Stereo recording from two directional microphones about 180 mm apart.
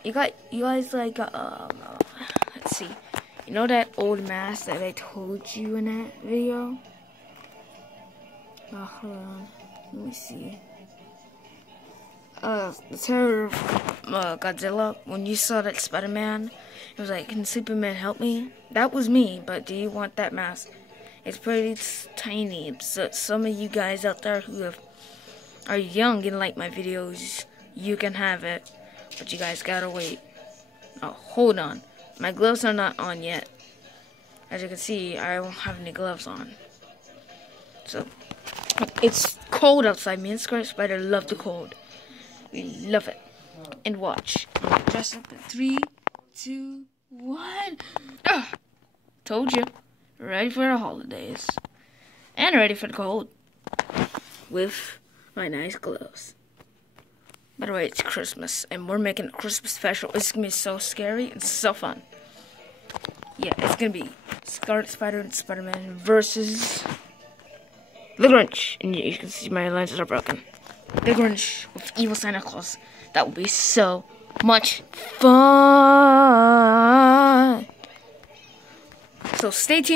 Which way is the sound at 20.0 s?
10° left (ahead or behind).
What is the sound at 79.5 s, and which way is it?
Speech, 5° left (ahead or behind).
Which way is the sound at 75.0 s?
5° left (ahead or behind).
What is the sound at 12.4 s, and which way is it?
Speech, 20° left (ahead or behind).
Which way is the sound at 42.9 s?
Centre (ahead or behind).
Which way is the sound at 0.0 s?
5° right (ahead or behind).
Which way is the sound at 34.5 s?
5° left (ahead or behind).